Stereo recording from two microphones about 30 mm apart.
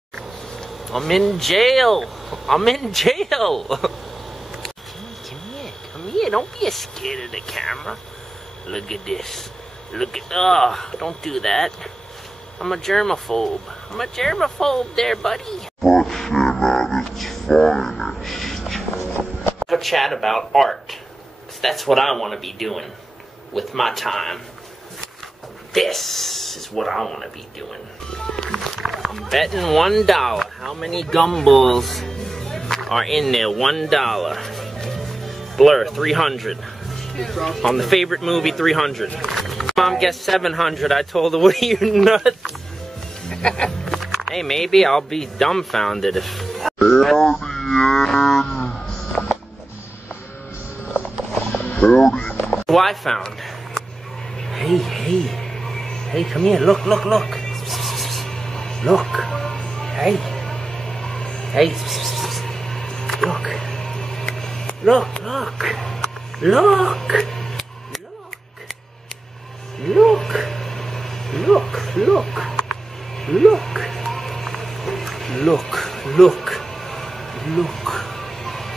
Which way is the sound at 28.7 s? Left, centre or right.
Centre.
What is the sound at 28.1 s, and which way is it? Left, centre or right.
Music, left.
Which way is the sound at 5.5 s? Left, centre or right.
Centre.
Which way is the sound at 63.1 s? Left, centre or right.
Centre.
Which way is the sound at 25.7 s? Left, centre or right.
Centre.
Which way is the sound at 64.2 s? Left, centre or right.
Left.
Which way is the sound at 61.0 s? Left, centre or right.
Left.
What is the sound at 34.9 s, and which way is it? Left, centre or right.
Music, centre.